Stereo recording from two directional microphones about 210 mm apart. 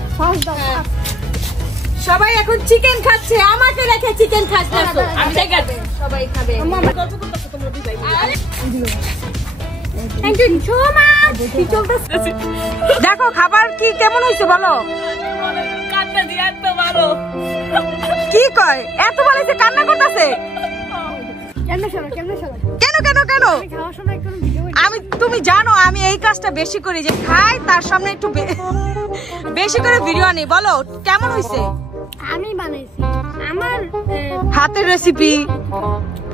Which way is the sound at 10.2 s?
5° left (ahead or behind).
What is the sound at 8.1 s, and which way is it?
Speech, 45° left (ahead or behind).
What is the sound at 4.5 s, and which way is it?
Speech, centre (ahead or behind).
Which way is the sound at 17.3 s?
Centre (ahead or behind).